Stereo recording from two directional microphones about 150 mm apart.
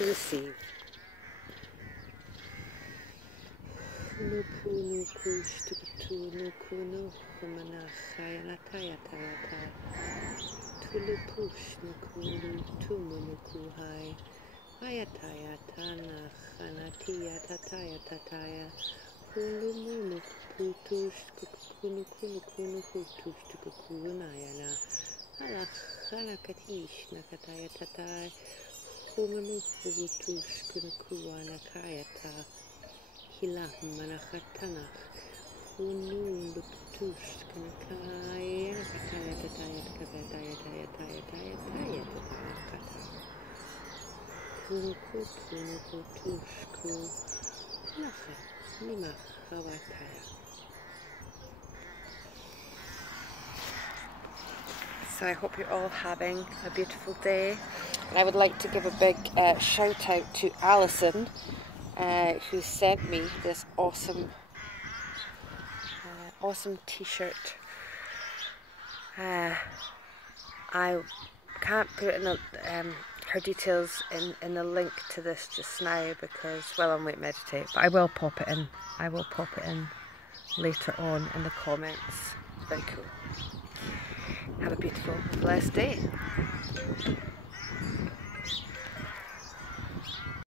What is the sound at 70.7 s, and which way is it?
Speech, 15° right (ahead or behind).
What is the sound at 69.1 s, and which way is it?
Speech, 15° right (ahead or behind).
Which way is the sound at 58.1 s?
35° right (ahead or behind).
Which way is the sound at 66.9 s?
20° right (ahead or behind).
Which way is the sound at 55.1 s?
Centre (ahead or behind).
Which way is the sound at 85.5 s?
Centre (ahead or behind).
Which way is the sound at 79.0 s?
20° right (ahead or behind).